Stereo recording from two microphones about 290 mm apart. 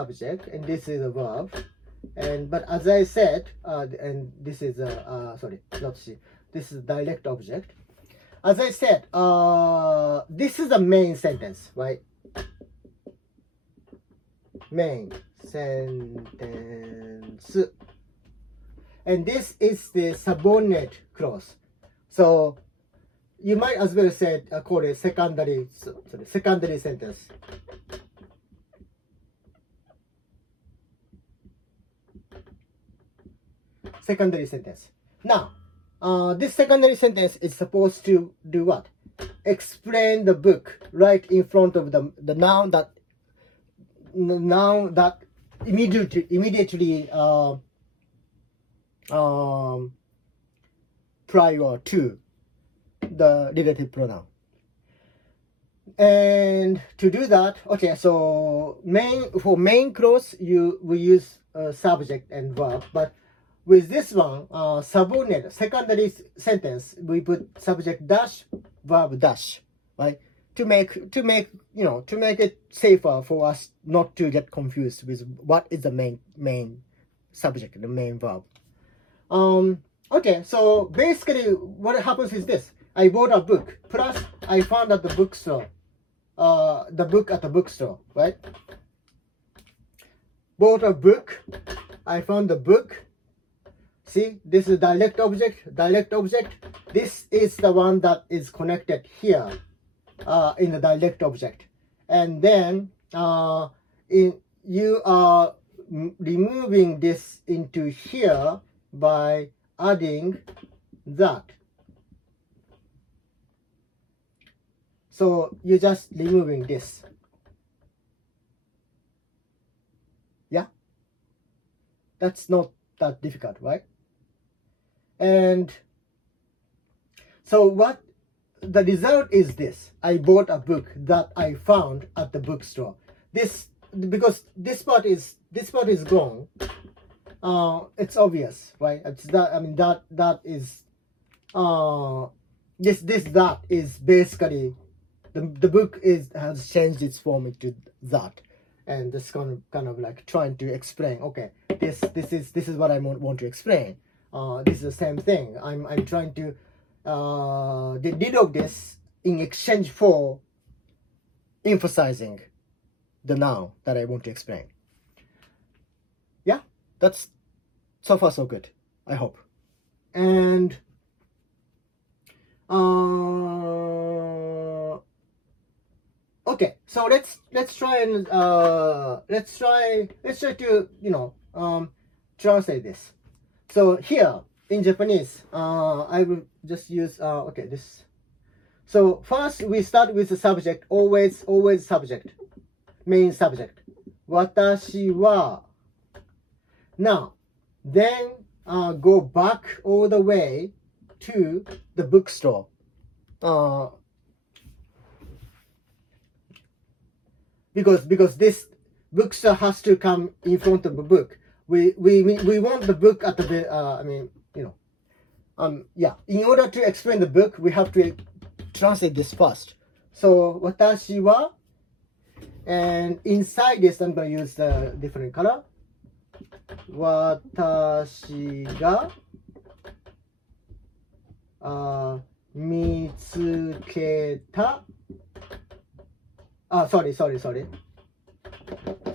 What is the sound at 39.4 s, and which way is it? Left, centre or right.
Speech, centre.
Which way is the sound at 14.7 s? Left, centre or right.
Centre.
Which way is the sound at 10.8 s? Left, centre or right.
Centre.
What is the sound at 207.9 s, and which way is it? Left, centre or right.
Speech, centre.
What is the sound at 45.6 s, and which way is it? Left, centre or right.
Speech, centre.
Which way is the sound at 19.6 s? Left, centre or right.
Centre.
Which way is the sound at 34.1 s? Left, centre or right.
Centre.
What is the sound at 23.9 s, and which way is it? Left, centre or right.
Speech, centre.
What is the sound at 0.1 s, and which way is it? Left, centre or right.
Speech, centre.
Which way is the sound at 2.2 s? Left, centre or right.
Centre.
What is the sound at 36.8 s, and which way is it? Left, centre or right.
Speech, centre.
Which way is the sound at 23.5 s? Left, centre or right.
Centre.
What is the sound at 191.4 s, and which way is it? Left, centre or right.
Speech, centre.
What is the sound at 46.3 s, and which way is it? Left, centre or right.
Speech, centre.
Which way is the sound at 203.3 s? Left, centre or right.
Centre.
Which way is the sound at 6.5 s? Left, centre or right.
Centre.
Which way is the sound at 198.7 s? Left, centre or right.
Centre.